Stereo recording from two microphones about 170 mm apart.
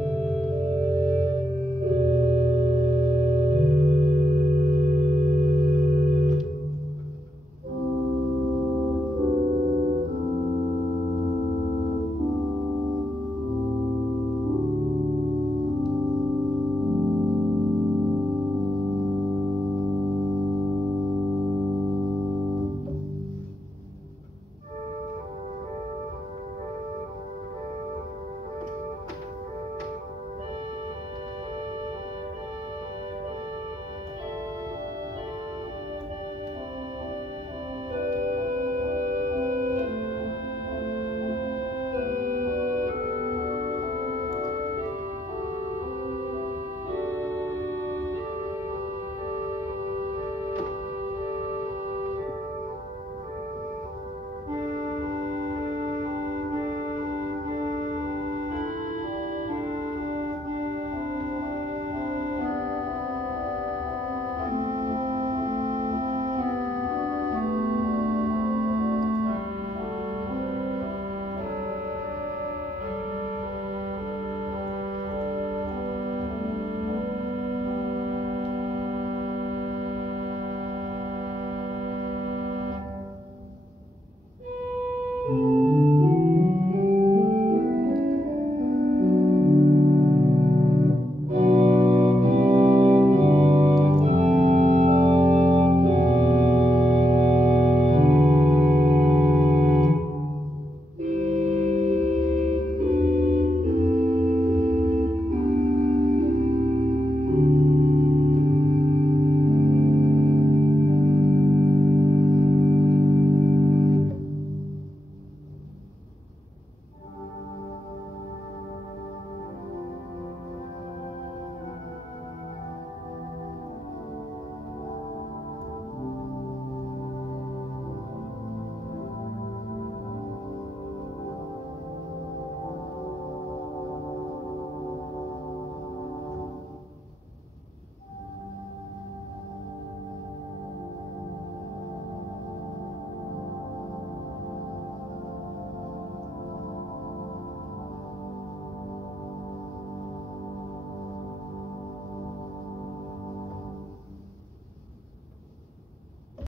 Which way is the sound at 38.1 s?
50° right (ahead or behind).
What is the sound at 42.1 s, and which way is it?
Organ, 50° right (ahead or behind).